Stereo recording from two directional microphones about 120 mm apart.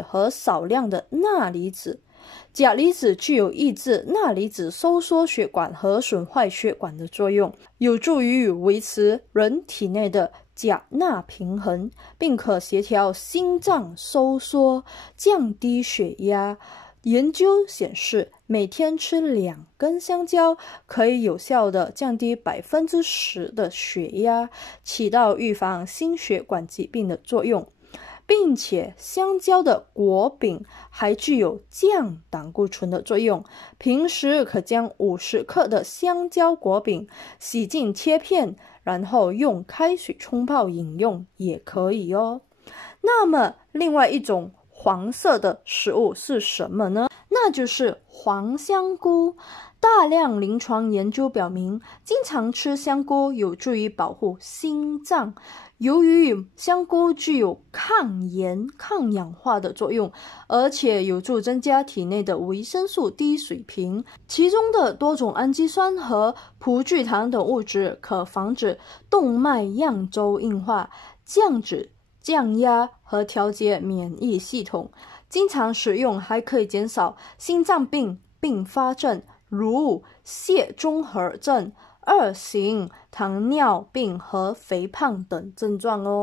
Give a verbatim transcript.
和少量的钠离子。钾离子具有抑制钠离子收缩血管和损坏血管的作用，有助于维持人体内的钾钠平衡，并可协调心脏收缩，降低血压。研究显示，每天吃两根香蕉可以有效地降低 百分之十 的血压，起到预防心血管疾病的作用。并且香蕉的果柄还具有降胆固醇的作用，平时可将五十克的香蕉果柄洗净切片，然后用开水冲泡饮用也可以哦。那么另外一种黄色的食物是什么呢？那就是黄香菇。大量临床研究表明，经常吃香菇有助于保护心脏。由于香菇具有抗炎、抗氧化的作用，而且有助增加体内的维生素 D 水平，其中的多种氨基酸和葡聚糖等物质可防止动脉漾轴硬化，降脂、降压和调节免疫系统。经常食用还可以减少心脏病并发症，如血综合症、二型糖尿病和肥胖等症状哦。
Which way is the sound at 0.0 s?
25° left (ahead or behind).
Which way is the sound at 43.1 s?
25° left (ahead or behind).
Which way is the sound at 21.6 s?
30° left (ahead or behind).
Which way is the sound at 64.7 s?
35° left (ahead or behind).